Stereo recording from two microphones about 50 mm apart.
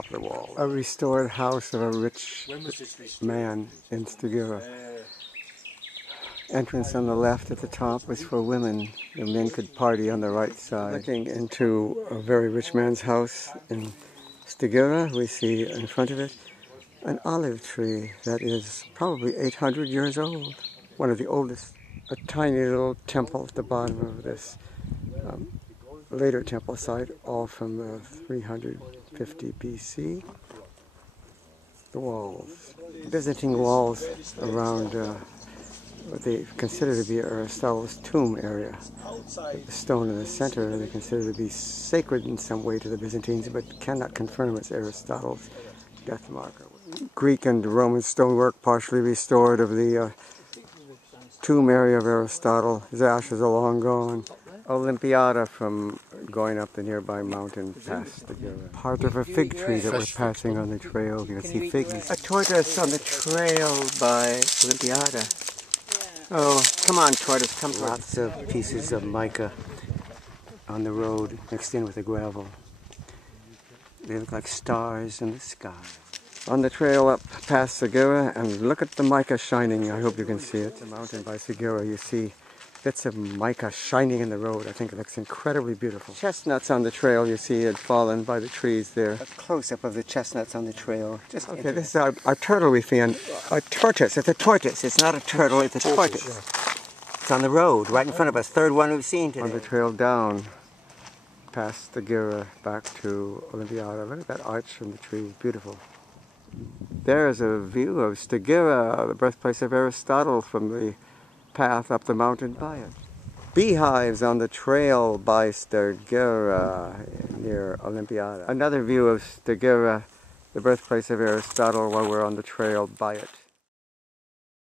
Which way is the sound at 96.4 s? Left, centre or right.
Left.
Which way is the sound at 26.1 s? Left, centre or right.
Centre.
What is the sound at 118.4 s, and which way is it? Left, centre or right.
Speech, centre.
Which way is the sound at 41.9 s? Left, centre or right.
Centre.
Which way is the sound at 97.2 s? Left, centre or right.
Left.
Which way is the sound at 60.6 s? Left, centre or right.
Left.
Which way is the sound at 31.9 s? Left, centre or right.
Centre.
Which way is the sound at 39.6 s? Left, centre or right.
Centre.